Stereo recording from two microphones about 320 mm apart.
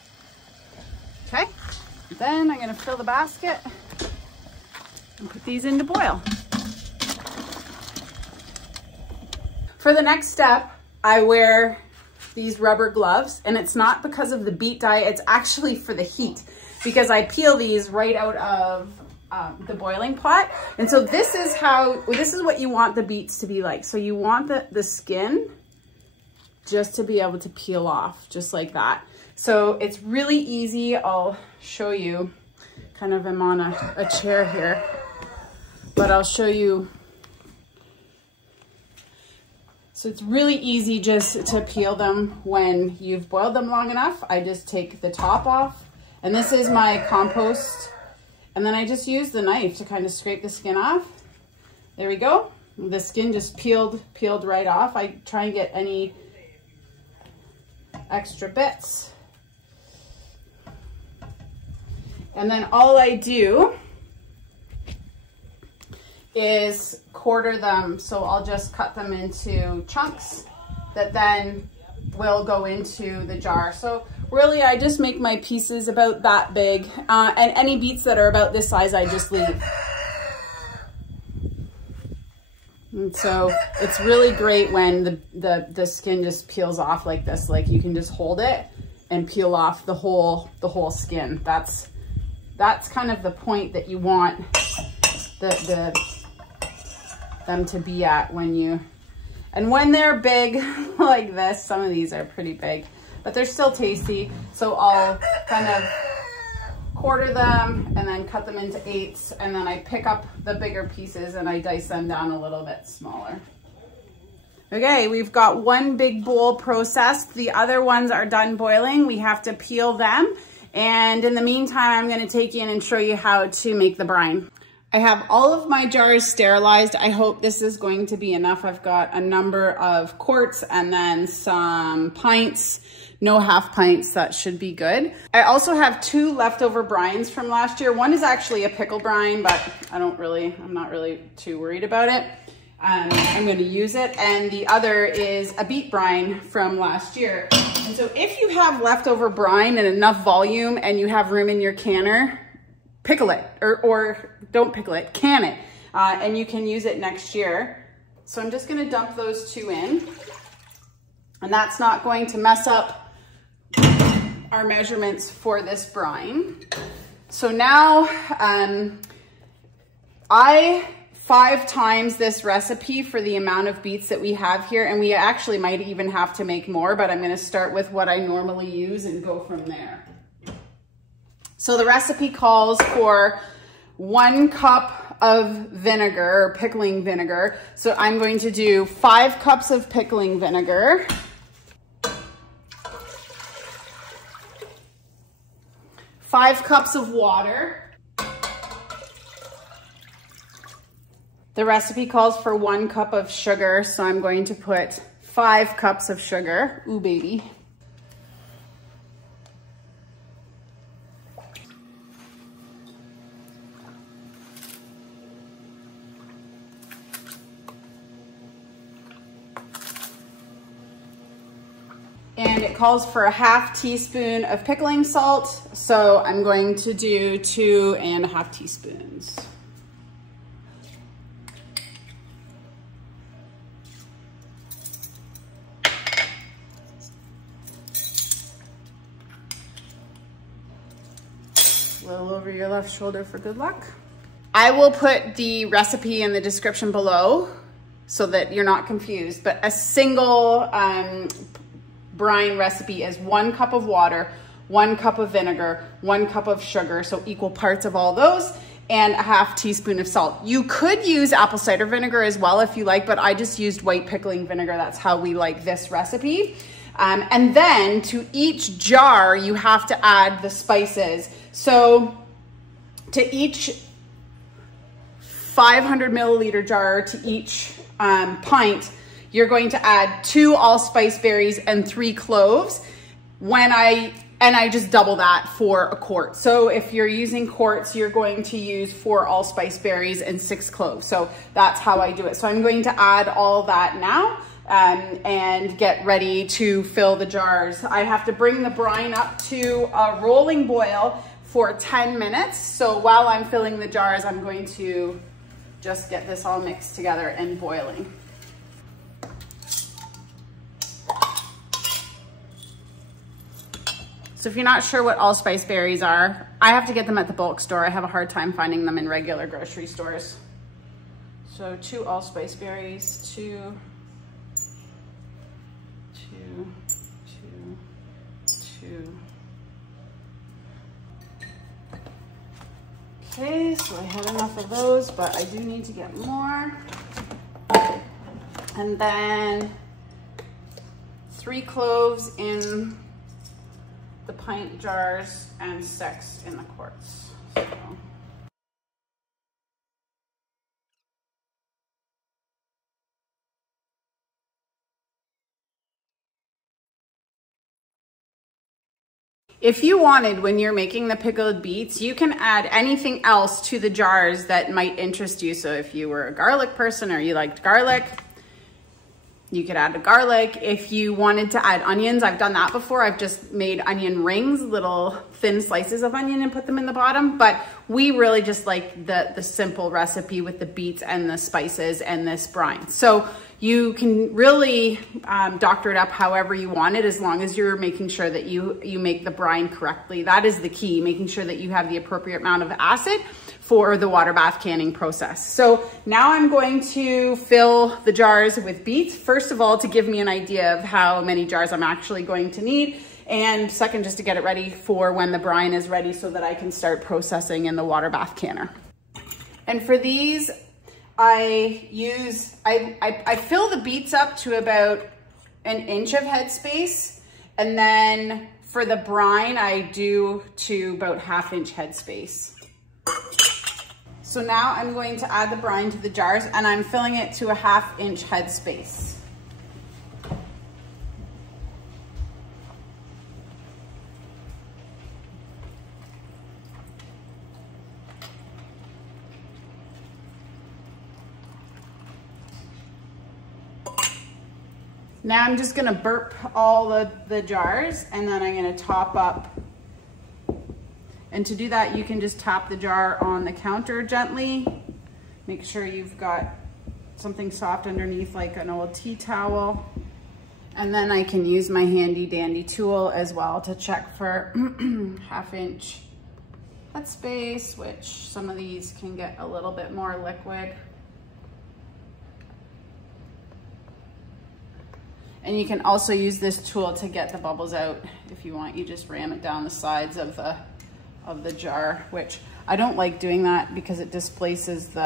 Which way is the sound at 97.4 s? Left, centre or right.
Centre.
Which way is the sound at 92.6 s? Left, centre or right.
Centre.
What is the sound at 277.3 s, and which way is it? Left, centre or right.
A woman's voice, centre.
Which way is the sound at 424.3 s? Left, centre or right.
Centre.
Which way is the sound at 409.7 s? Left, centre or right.
Centre.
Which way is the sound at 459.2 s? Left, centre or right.
Centre.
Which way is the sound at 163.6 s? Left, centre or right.
Right.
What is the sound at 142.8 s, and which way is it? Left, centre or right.
Speech, right.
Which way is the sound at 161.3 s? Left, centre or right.
Centre.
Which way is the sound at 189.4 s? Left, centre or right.
Centre.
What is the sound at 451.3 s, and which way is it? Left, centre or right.
A woman's voice, centre.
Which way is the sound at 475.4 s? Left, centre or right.
Centre.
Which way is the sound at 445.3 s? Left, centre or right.
Centre.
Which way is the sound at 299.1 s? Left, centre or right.
Centre.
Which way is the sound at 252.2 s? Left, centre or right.
Centre.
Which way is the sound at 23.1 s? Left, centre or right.
Centre.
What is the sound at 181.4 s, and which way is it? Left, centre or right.
A woman's voice, centre.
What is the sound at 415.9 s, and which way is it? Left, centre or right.
A woman's voice, centre.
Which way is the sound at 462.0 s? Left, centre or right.
Centre.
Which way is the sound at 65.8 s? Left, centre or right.
Centre.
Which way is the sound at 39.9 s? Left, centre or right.
Centre.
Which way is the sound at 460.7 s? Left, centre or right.
Centre.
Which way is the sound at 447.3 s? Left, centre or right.
Centre.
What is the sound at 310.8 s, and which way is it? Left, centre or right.
Tick-tock, centre.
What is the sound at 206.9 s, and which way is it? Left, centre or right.
A woman's voice, centre.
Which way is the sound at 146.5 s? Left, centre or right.
Centre.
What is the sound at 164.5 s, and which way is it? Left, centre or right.
A woman's voice, right.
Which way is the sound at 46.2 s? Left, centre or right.
Centre.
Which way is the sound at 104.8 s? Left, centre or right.
Left.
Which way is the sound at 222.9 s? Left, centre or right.
Centre.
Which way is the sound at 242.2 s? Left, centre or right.
Centre.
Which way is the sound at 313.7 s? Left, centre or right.
Centre.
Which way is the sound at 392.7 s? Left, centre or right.
Centre.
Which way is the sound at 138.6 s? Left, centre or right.
Centre.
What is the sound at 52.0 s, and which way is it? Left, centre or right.
Speech, centre.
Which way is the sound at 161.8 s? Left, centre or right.
Centre.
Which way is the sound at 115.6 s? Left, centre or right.
Centre.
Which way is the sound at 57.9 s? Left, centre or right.
Centre.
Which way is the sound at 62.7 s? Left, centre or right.
Left.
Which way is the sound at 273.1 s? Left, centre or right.
Centre.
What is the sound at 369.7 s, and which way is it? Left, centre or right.
A woman's voice, centre.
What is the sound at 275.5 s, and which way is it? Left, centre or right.
A woman's voice, centre.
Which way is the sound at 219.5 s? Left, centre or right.
Centre.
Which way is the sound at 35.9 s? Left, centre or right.
Centre.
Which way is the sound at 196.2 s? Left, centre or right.
Centre.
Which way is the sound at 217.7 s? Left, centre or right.
Centre.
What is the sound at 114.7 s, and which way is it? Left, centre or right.
Speech, centre.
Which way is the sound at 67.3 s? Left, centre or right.
Centre.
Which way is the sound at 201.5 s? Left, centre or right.
Centre.